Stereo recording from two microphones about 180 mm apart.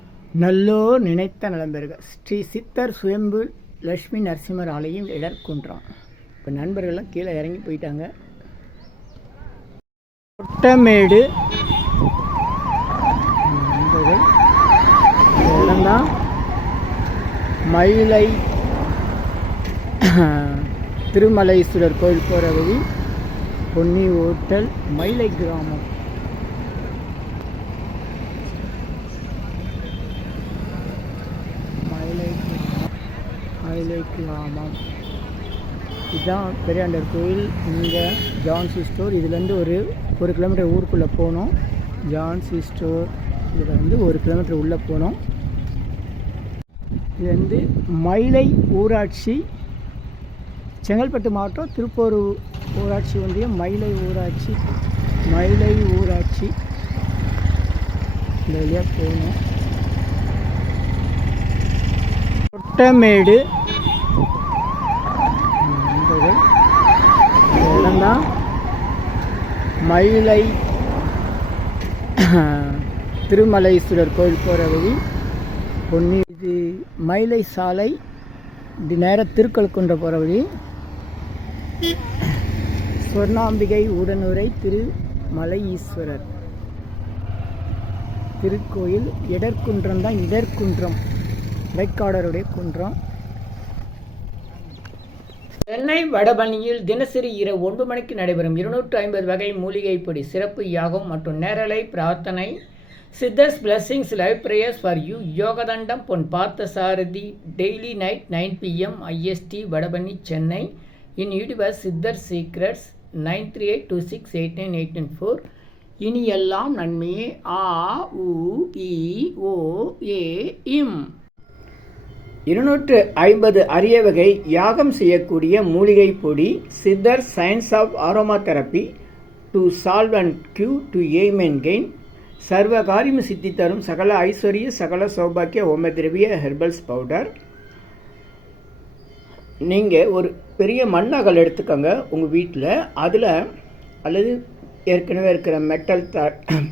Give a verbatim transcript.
நல்லோ நினைத்த நலம்பெறுக. ஸ்ரீ சித்தர் சுயம்பு லட்சுமி நரசிம்மர் ஆலயம் இடர்குன்றம். இப்போ நண்பர்கள்லாம் கீழே இறங்கி போயிட்டாங்க. கொட்டமேடு இடம்தான் மயிலை திருமலைசுரர் கோயில் போகிற வழி. பொன்னி ஹோட்டல், மயிலை கிராமம். மயிலை மயிலை கிராமம் இதுதான் பெரியாண்டர் கோயில். இங்கே ஜான்சி ஸ்டோர். இதுலேருந்து ஒரு ஒரு கிலோமீட்டர் ஊருக்குள்ளே போனோம். ஜான்சி ஸ்டோர் இதில் வந்து ஒரு கிலோமீட்டர் உள்ளே போனோம். இது வந்து மயிலை ஊராட்சி, செங்கல்பட்டு மாவட்டம், திருப்பூர் ஊராட்சி ஒன்றியம், மயிலை ஊராட்சி. மயிலை ஊராட்சி இந்த வழியாக போகணும். கொட்டமேடு இடம்தான் மயிலை திருமலைசுரர் கோயில் போகிற வழி. பொன்னி இது மயிலை சாலை. இது நேராக திருக்கழுக்குன்ற போகிற வழி. ஸ்வர்ணாம்பிகை உடனுரை திருமலை ஈஸ்வரர் திருக்கோயில். இடர்குன்றம் தான், இடர்குன்றம், இடைக்காடருடைய குன்றம். சென்னை வடபழனியில் தினசரி இரவு ஒன்பது மணிக்கு நடைபெறும் இருநூற்று ஐம்பது வகை மூலிகை பொடி சிறப்பு யாகம் மற்றும் நேரலை பிரார்த்தனை. Siddhars blessings live prayers for you. யோகதண்டம் பொன் பார்த்த சாரதி. Daily night nine PM ISD Vadapalani Chennai. இன் யூடியூபர் சித்தர் secrets nine three eight two six eight nine eight nine four. இனி எல்லாம் நன்மையே. ஆ உ இ ஓ ஏ இம். இருநூற்று ஐம்பது அரிய வகை யாகம் செய்யக்கூடிய மூலிகை பொடி. சித்தர் science of aroma therapy to solve and Q to aim and gain. சர்வ காரியம் சித்தி தரும் சகல ஐஸ்வர்ய சகல சௌபாக்கிய ஹோமதிரவிய ஹெர்பல்ஸ் பவுடர். நீங்கள் ஒரு பெரிய மண்ணகல் எடுத்துக்கோங்க உங்கள் வீட்டில். அதில் அல்லது ஏற்கனவே இருக்கிற மெட்டல் த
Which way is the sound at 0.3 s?
5° left (ahead or behind).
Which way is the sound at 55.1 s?
25° right (ahead or behind).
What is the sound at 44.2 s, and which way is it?
Speech, 10° left (ahead or behind).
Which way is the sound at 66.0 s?
75° left (ahead or behind).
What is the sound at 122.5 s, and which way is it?
Speech, 10° right (ahead or behind).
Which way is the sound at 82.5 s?
55° left (ahead or behind).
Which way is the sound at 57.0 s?
25° right (ahead or behind).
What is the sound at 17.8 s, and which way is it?
Speech, 65° left (ahead or behind).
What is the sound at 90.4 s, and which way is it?
Vehicle, 65° left (ahead or behind).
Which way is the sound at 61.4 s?
45° right (ahead or behind).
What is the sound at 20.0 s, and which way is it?
Speech, 5° left (ahead or behind).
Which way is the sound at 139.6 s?
10° right (ahead or behind).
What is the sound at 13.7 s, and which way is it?
Ambulance, 70° left (ahead or behind).